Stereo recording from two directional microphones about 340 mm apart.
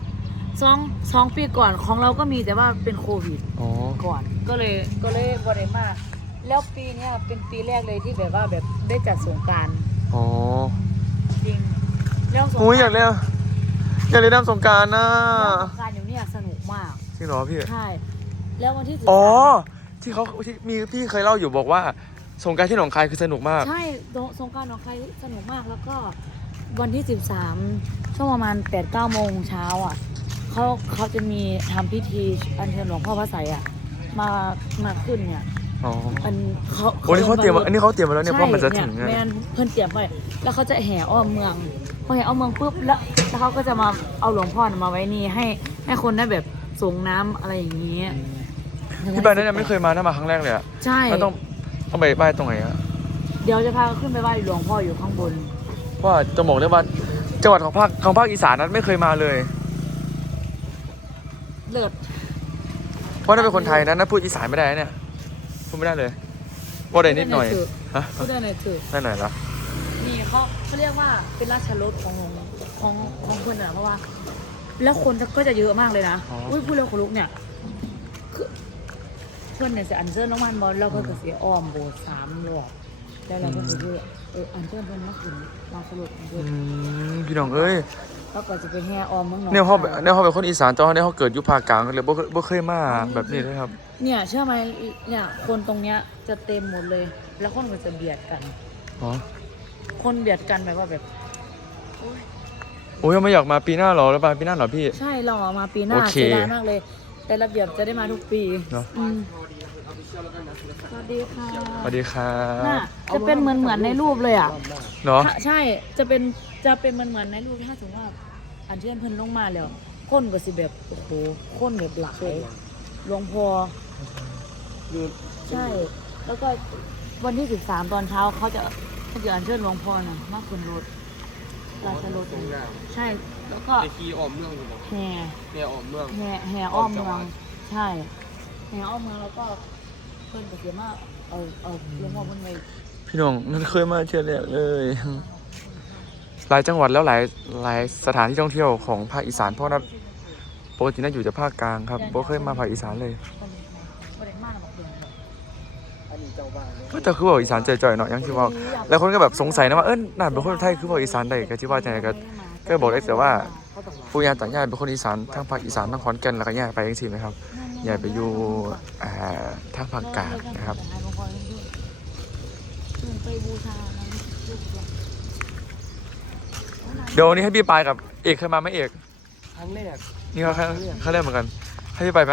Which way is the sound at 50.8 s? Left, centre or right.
Centre.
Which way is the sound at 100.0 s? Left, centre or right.
Left.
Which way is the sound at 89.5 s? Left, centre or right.
Centre.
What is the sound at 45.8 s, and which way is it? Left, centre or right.
Speech, centre.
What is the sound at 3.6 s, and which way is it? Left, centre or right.
Speech, centre.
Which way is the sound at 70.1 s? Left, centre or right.
Centre.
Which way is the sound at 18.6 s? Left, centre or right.
Centre.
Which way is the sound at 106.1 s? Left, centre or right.
Centre.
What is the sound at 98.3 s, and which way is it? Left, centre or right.
Speech, left.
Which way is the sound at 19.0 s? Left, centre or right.
Centre.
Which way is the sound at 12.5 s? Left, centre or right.
Centre.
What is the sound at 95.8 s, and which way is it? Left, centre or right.
Speech, centre.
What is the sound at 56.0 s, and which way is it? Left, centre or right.
Speech, centre.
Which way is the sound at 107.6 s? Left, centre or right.
Centre.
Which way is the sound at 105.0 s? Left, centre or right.
Centre.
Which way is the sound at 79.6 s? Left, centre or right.
Left.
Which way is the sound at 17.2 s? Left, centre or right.
Centre.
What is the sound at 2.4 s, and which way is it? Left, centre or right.
Speech, right.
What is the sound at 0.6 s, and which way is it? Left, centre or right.
Speech, right.